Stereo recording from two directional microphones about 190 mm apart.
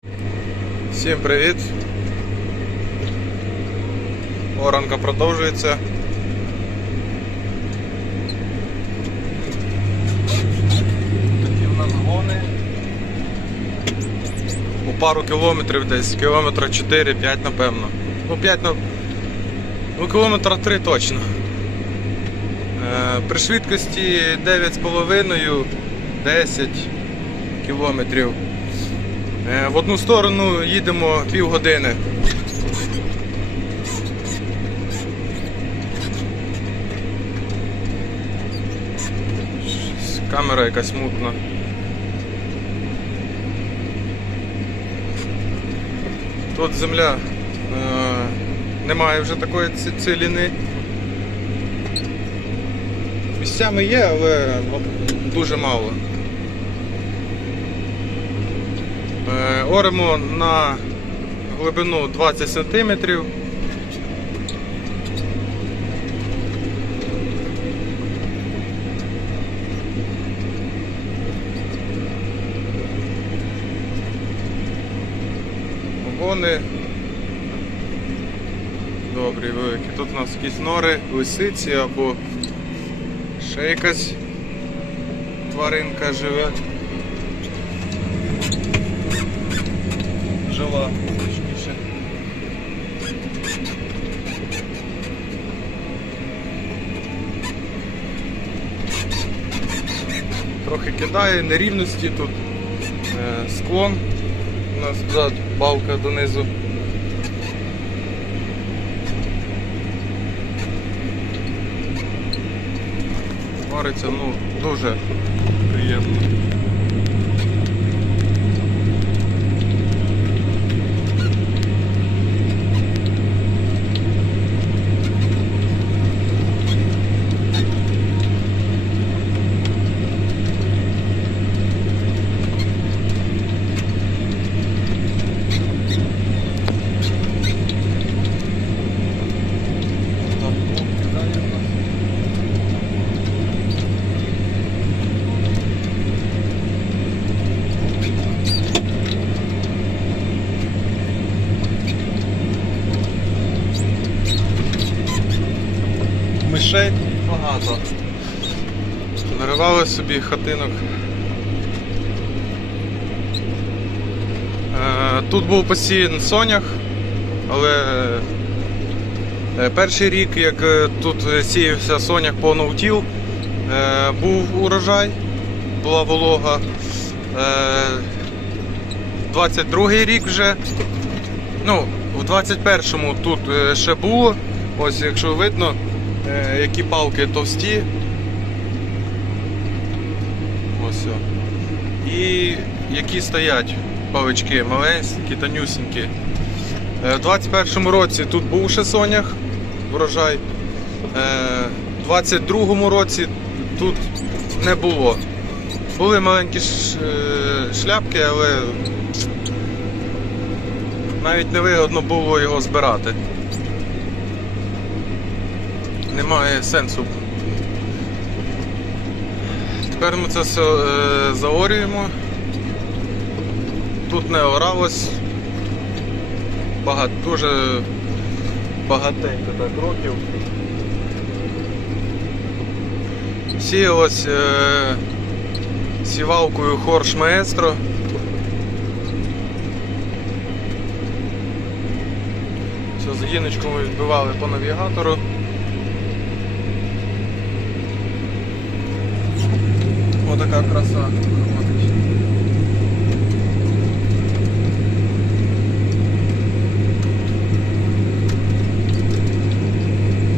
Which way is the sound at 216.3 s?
15° left (ahead or behind).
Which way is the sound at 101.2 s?
15° right (ahead or behind).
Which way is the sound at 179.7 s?
15° right (ahead or behind).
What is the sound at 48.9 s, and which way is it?
A man's voice, 10° right (ahead or behind).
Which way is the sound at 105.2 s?
10° right (ahead or behind).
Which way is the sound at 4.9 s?
10° right (ahead or behind).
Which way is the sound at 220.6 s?
10° right (ahead or behind).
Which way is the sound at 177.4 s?
10° right (ahead or behind).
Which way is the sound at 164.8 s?
5° right (ahead or behind).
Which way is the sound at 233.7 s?
10° right (ahead or behind).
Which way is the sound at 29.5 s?
10° right (ahead or behind).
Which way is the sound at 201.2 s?
15° left (ahead or behind).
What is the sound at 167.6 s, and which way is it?
Speech, 10° left (ahead or behind).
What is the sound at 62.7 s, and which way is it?
Speech, 10° left (ahead or behind).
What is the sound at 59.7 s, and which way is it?
Speech, 5° left (ahead or behind).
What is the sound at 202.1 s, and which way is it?
Speech, 5° right (ahead or behind).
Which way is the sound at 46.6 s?
10° right (ahead or behind).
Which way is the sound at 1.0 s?
15° right (ahead or behind).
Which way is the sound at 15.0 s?
5° right (ahead or behind).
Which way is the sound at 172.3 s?
5° left (ahead or behind).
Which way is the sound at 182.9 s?
10° right (ahead or behind).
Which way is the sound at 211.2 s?
20° left (ahead or behind).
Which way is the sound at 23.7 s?
5° right (ahead or behind).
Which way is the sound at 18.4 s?
20° right (ahead or behind).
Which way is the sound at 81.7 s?
Centre (ahead or behind).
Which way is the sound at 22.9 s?
15° right (ahead or behind).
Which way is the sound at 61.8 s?
Centre (ahead or behind).